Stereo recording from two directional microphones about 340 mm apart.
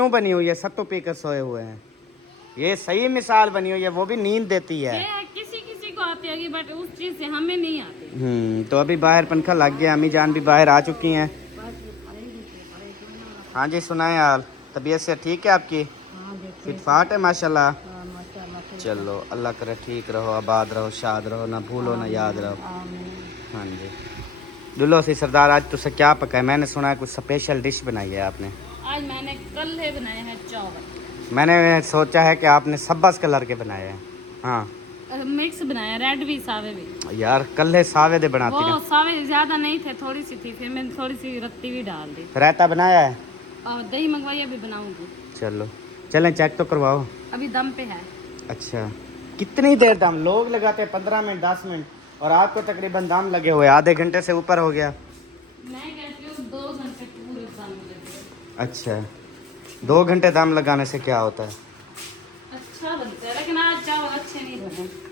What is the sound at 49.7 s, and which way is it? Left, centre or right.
Speech, right.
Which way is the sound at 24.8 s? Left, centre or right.
Centre.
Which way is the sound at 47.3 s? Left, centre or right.
Right.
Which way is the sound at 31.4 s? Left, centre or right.
Centre.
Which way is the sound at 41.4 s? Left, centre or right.
Centre.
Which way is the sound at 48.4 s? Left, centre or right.
Centre.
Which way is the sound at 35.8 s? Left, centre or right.
Centre.